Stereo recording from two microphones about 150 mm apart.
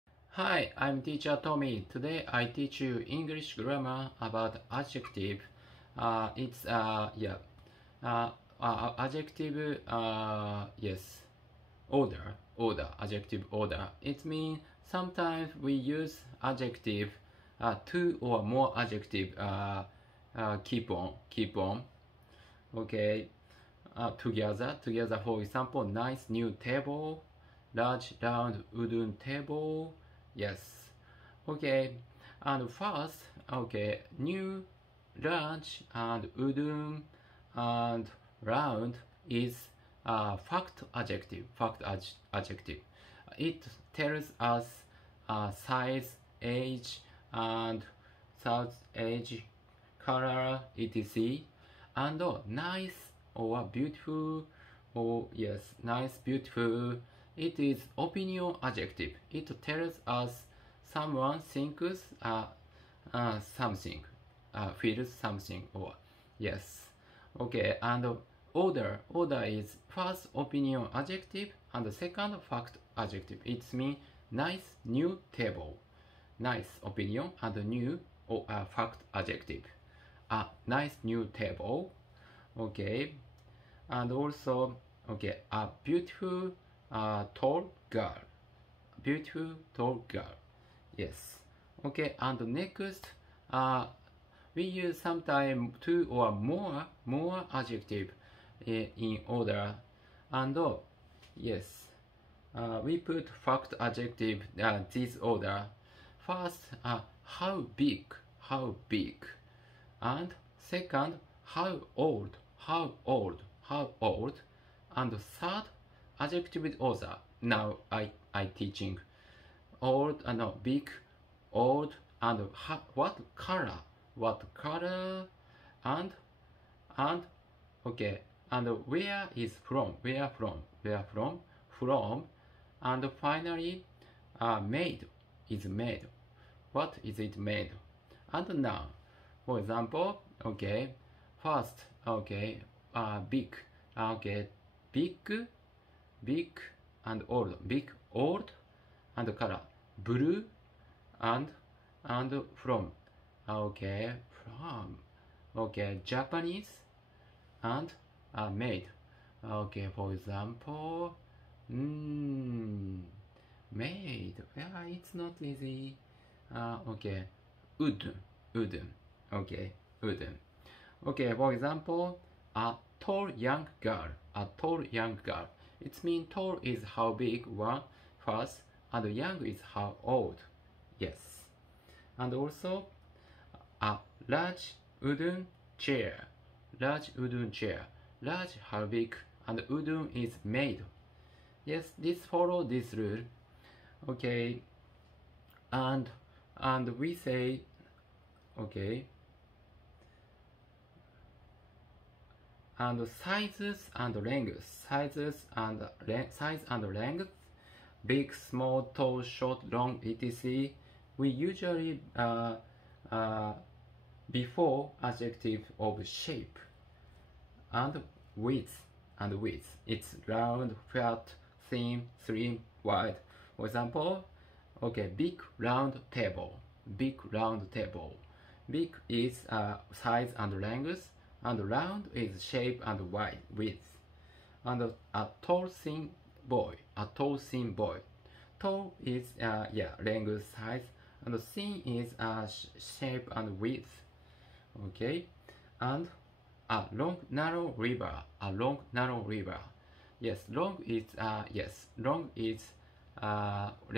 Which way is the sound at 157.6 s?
5° left (ahead or behind).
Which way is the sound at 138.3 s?
Centre (ahead or behind).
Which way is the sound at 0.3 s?
Centre (ahead or behind).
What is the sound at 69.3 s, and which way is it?
Speech, centre (ahead or behind).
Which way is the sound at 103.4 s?
Centre (ahead or behind).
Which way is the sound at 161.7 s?
Centre (ahead or behind).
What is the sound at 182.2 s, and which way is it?
Speech, 5° left (ahead or behind).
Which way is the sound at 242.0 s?
15° left (ahead or behind).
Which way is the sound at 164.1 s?
15° left (ahead or behind).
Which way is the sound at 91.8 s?
5° left (ahead or behind).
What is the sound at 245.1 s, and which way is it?
Speech, 10° left (ahead or behind).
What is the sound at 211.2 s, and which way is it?
Speech, 15° left (ahead or behind).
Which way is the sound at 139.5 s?
Centre (ahead or behind).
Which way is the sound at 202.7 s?
5° left (ahead or behind).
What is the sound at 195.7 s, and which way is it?
Speech, centre (ahead or behind).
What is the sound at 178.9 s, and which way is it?
Speech, 5° left (ahead or behind).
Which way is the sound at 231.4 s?
5° left (ahead or behind).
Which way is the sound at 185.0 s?
5° left (ahead or behind).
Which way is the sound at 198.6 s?
10° left (ahead or behind).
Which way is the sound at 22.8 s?
5° left (ahead or behind).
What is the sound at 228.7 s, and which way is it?
Speech, 10° left (ahead or behind).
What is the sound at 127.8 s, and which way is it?
Speech, centre (ahead or behind).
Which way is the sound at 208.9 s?
5° left (ahead or behind).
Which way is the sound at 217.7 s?
20° left (ahead or behind).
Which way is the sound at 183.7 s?
Centre (ahead or behind).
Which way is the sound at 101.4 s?
20° left (ahead or behind).